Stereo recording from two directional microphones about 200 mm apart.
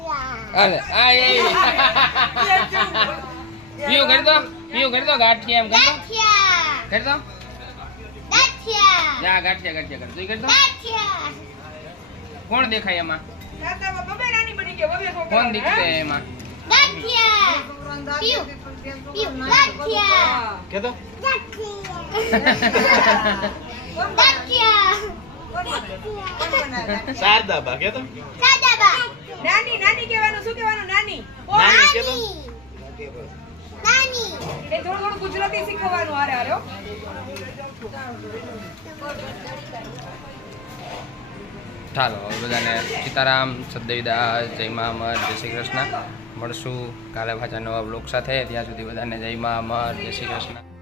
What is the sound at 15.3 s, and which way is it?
Speech, 45° left (ahead or behind).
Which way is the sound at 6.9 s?
45° left (ahead or behind).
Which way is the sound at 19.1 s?
20° left (ahead or behind).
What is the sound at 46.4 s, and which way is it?
Speech, 10° left (ahead or behind).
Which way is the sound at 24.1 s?
20° left (ahead or behind).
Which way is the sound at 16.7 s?
25° left (ahead or behind).